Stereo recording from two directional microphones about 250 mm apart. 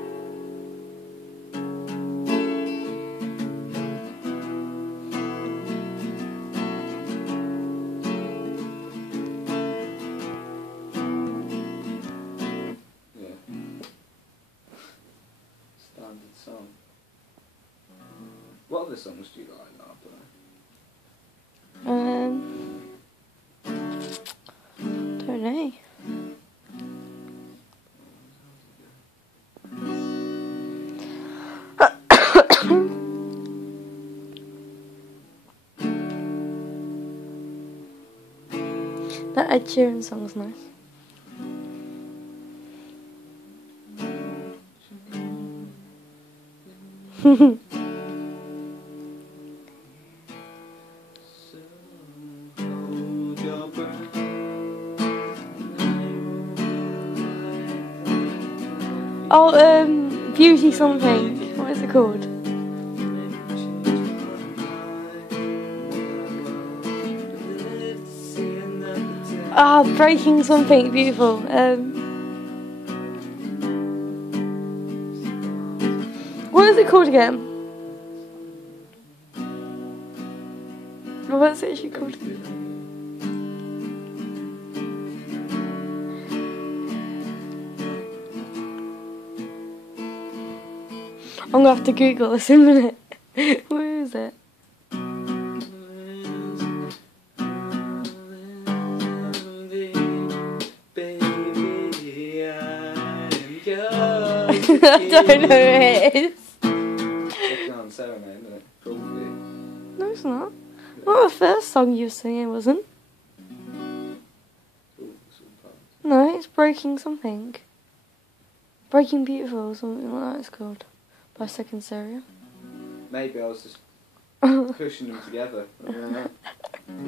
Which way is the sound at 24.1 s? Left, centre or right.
Centre.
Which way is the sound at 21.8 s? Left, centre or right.
Centre.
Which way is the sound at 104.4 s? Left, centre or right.
Centre.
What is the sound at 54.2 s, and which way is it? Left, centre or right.
Music, centre.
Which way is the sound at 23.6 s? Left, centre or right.
Centre.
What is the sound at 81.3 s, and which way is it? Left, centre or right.
Speech, centre.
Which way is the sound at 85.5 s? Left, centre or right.
Centre.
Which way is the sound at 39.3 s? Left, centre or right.
Centre.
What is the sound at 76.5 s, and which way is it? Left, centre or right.
Music, centre.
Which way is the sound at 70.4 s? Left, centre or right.
Centre.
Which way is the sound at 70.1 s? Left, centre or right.
Left.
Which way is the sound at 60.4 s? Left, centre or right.
Centre.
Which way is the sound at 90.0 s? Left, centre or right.
Centre.